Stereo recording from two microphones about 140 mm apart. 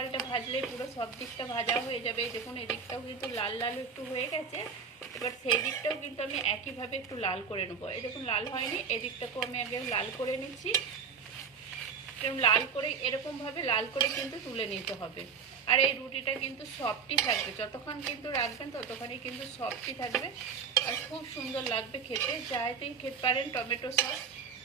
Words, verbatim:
চালটা ভাজলে পুরো সব দিকটা ভাজা হয়ে যাবে। দেখুন এদিকটাও কিন্তু লাল লাল একটু হয়ে গেছে। এবার সেই দিকটাও কিন্তু আমি একইভাবে একটু লাল করে নেবো। এই দেখুন লাল হয়নি, এদিকটাকেও আমি আগে লাল করে নিচ্ছি। এরকম লাল করে এরকমভাবে লাল করে কিন্তু তুলে নিতে হবে। আর এই রুটিটা কিন্তু সফটই থাকবে, যতক্ষণ কিন্তু রাখবেন ততক্ষণই কিন্তু সফটই থাকবে আর খুব সুন্দর লাগবে খেতে। যাইতেই খেতে পারেন টমেটো সস।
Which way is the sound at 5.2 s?
30° left (ahead or behind).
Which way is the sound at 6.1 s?
50° left (ahead or behind).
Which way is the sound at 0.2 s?
30° left (ahead or behind).